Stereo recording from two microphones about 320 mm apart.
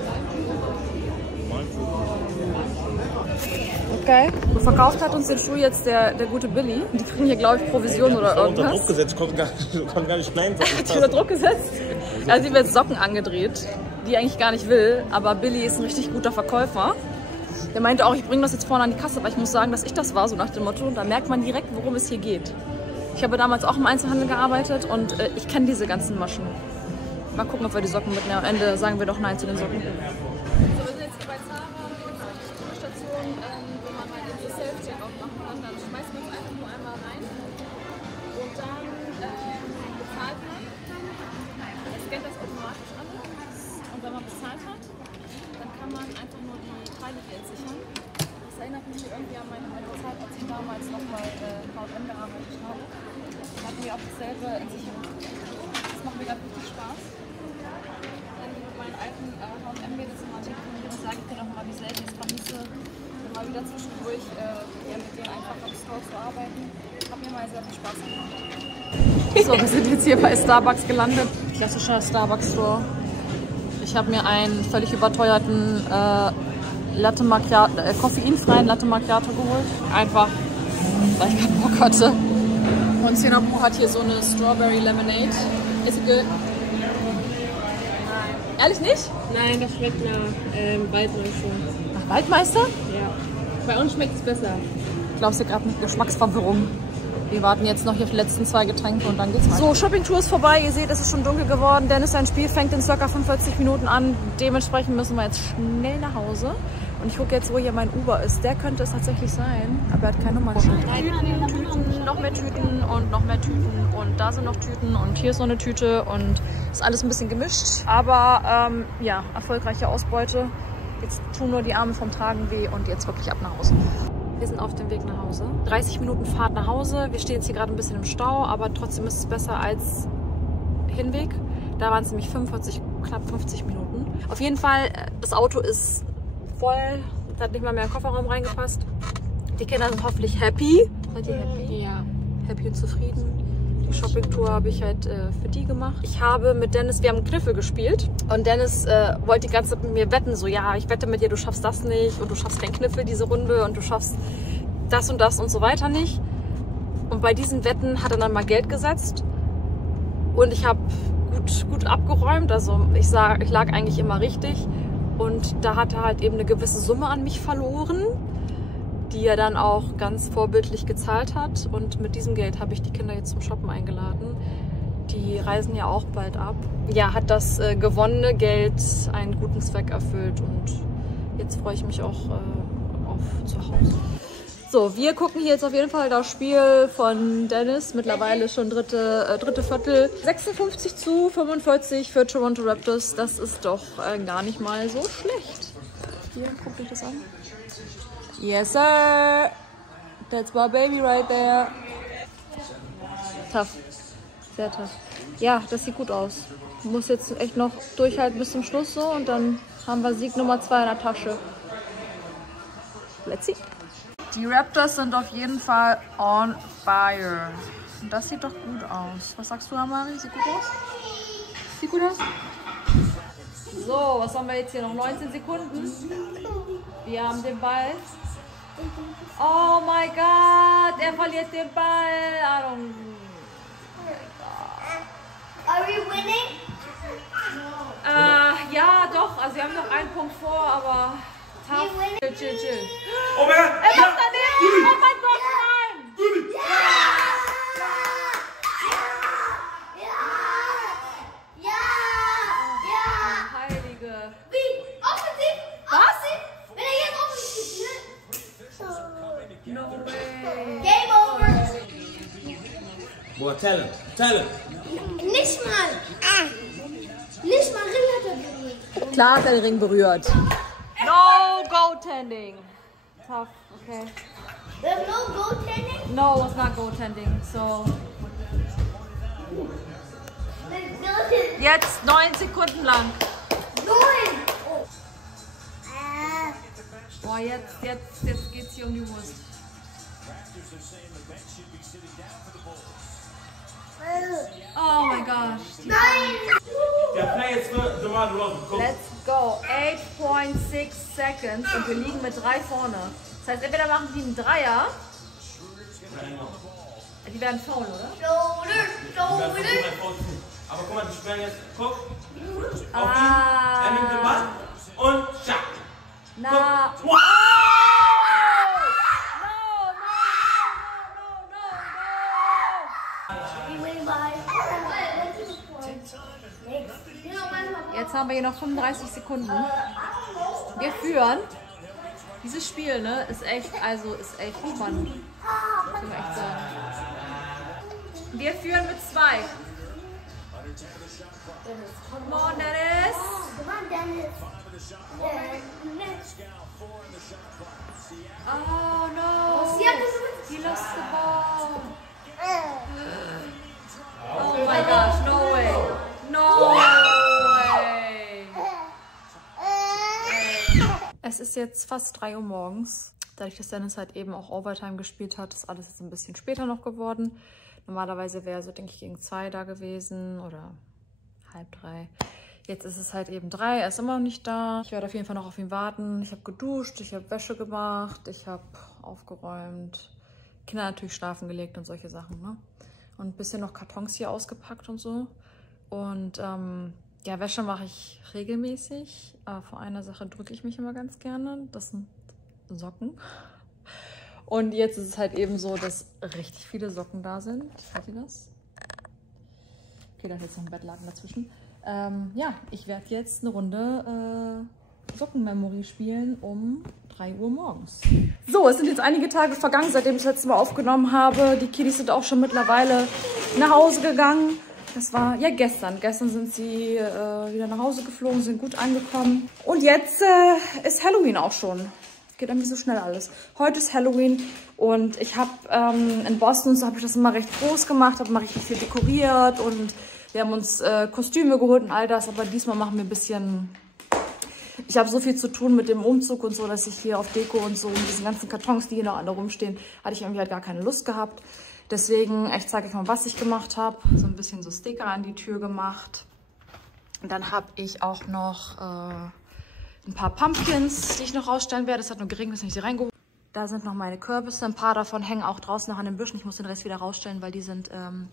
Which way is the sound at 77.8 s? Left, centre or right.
Centre.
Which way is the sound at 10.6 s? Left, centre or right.
Centre.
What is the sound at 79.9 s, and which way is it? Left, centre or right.
A woman's voice, centre.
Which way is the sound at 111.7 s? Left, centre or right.
Centre.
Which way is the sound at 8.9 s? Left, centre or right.
Centre.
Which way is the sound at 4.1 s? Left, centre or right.
Centre.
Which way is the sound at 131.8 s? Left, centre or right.
Centre.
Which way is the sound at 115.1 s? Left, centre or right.
Centre.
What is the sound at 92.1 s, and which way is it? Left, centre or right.
Speech, centre.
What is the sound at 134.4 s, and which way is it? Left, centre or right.
A woman's voice, centre.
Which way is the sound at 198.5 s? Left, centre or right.
Centre.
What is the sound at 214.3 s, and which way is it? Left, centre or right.
A woman's voice, centre.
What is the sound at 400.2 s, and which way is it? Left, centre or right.
Speech, centre.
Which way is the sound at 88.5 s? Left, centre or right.
Centre.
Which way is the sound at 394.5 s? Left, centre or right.
Centre.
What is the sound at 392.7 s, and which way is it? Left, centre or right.
Gasp, centre.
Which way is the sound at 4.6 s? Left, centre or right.
Centre.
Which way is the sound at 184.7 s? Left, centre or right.
Centre.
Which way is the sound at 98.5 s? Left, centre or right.
Centre.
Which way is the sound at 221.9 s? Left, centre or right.
Centre.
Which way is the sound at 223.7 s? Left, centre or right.
Centre.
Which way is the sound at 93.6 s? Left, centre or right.
Left.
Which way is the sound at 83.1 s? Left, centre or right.
Centre.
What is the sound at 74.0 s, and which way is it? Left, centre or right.
A woman's voice, centre.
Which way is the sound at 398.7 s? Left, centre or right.
Right.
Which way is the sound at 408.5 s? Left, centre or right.
Centre.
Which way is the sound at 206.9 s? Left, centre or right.
Centre.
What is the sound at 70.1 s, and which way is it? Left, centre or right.
A woman's voice, centre.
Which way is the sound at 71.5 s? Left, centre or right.
Right.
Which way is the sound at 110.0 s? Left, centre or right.
Centre.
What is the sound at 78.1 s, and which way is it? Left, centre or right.
Speech, centre.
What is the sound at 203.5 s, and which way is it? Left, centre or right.
A woman's voice, centre.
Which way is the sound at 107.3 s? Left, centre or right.
Centre.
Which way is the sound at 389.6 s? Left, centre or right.
Centre.